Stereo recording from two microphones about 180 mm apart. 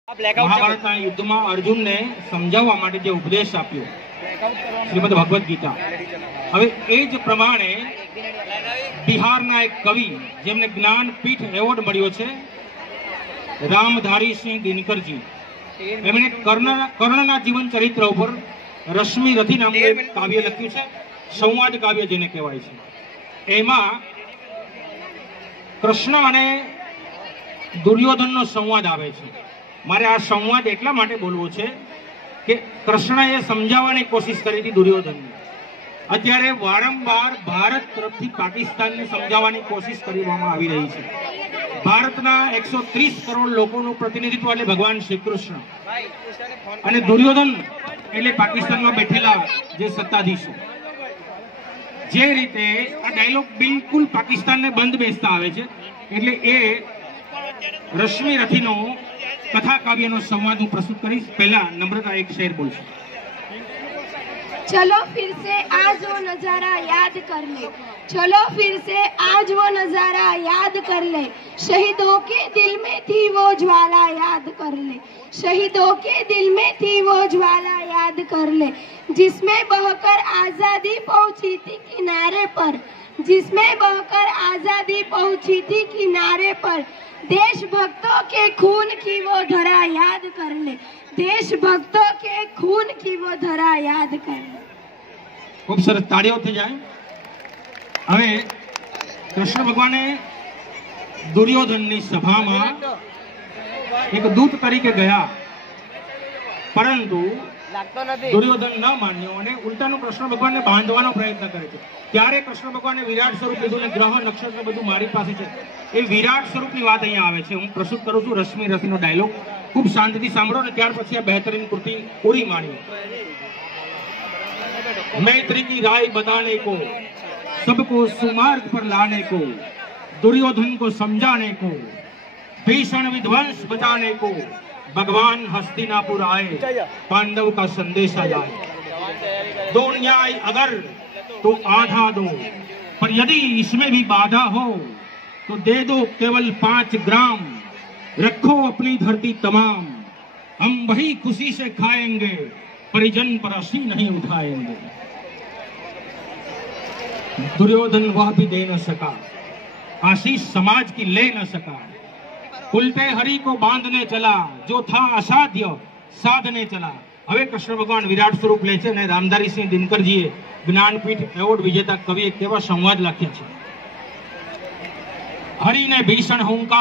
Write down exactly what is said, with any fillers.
મહાભારતના યુદ્ધમાં અર્જુનને સમજાવવા માટે જે ઉપદેશ આપ્યો શ્રીમદ ભગવદ ગીતા, હવે એ જ પ્રમાણે બિહારના એક કવિ જેમને જ્ઞાનપીઠ એવોર્ડ મળ્યો છે, રામધારી સિંહ દિનકરજી, એમણે કર્ણના જીવન ચરિત્ર ઉપર રશ્મિ રથી નામનું કાવ્ય લખ્યું છે, સંવાદ કાવ્ય જેને કહેવાય છે. એમાં કૃષ્ણ અને દુર્યોધનનો સંવાદ આવે છે. મારે આ સંવાદ એટલા માટે બોલવો છે કે કૃષ્ણએ સમજાવવાની કોશિશ કરી હતી દુર્યોધનને. અત્યારે વારંવાર ભારત તરફથી પાકિસ્તાનને સમજાવવાની કોશિશ કરવામાં આવી રહી છે. ભારતના એકસો ત્રીસ કરોડ લોકોનું પ્રતિનિધિત્વ એટલે ભગવાન શ્રી કૃષ્ણ અને દુર્યોધન એટલે પાકિસ્તાનમાં બેઠેલા જે સત્તાધીશો. જે રીતે આ ડાયલોગ બિલકુલ પાકિસ્તાનને બંધ બેસતા આવે છે, એટલે એ રશ્મિ રથીનો કથા કાવ્યનો સંવાદ હું પ્રસ્તુત કરીશ. પહેલા નમ્રતા એક શેર બોલશે. चलो फिर से आज वो नजारा याद कर ले, चलो फिर से आज वो नजारा याद कर ले, शहीदों के दिल में थी वो ज्वाला याद कर ले, शहीदों के दिल में थी वो ज्वाला याद कर ले, जिसमें बहकर आजादी पहुंची थी किनारे पर, जिसमें बहकर आजादी पहुंची थी किनारे पर, देशभक्तों के खून की वो धरा याद कर ले, देशभक्तों के खून की वो धरा याद कर ले. खूब सरस ताड़ीओ થઈ જાય. હવે કૃષ્ણ ભગવાને દુર્યોધનની સભામાં એક દૂત તરીકે ગયા, પરંતુ દુર્યોધન ન માન્યો અને ઉલટાનું કૃષ્ણ ભગવાનને બાંધવાનો પ્રયત્ન કરે છે. ત્યારે કૃષ્ણ ભગવાને વિરાટ સ્વરૂપ લીધું અને ગ્રહ નક્ષત્ર બધું મારી પાસે છે. એ વિરાટ સ્વરૂપની વાત અહીંયા આવે છે. હું પ્રસ્તુત કરું છું રશ્મિ રથીનો ડાયલોગ. ખૂબ શાંતિથી સાંભળો અને ત્યાર પછી આ બહેતરીન કૃતિ પૂરી માણી. मैत्री की राय बताने को, सबको सुमार्ग पर लाने को, दुर्योधन को समझाने को, भीषण विध्वंस बचाने को भगवान हस्तिनापुर आए, पांडव का संदेशा लाए. दो न्याय अगर तो आधा दो, पर यदि इसमें भी बाधा हो तो दे दो केवल पांच ग्राम, रखो अपनी धरती तमाम, हम वही खुशी से खाएंगे, परिजन पर असी नहीं उठाएंगे. दुर्योधन वह भी दे न सका, आशीष समाज की ले न सका, उल्टे हरि को बांधने चला, जो था असाध्य साधने चला. હવે કૃષ્ણ ભગવાન વિરાટ સ્વરૂપ લે છે અને રામધારી સિંહ દિનકરજીએ જ્ઞાનપીઠ એવોર્ડ વિજેતા કવિએ કેવા સંવાદ લખ્યા છે. હરિને ભીષણ હુંકાર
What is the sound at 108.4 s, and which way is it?
A man's voice, 25° right (ahead or behind).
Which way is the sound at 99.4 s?
50° right (ahead or behind).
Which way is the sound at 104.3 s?
60° right (ahead or behind).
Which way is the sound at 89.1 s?
65° right (ahead or behind).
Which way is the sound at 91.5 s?
65° right (ahead or behind).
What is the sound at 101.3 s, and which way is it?
A man's voice, 50° right (ahead or behind).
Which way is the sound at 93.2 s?
55° right (ahead or behind).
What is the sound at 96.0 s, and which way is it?
A man's voice, 35° left (ahead or behind).